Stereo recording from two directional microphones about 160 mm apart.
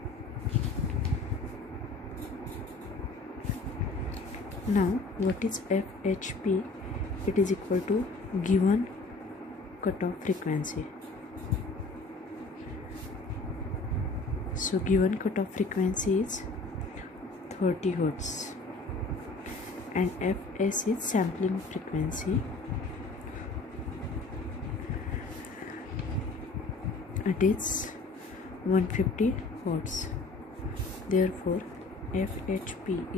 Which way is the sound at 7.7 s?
60° left (ahead or behind).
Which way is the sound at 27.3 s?
55° left (ahead or behind).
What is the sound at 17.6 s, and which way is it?
Speech, 50° left (ahead or behind).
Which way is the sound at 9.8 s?
55° left (ahead or behind).